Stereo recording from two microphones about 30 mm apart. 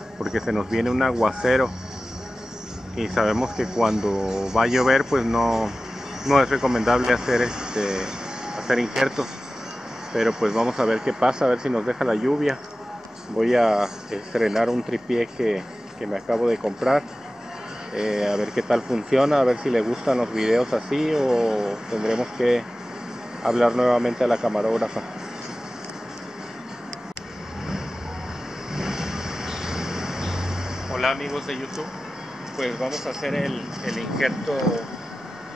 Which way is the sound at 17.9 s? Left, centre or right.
Centre.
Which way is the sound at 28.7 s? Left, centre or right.
Centre.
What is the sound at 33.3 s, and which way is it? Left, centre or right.
Speech, centre.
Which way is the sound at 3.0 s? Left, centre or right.
Centre.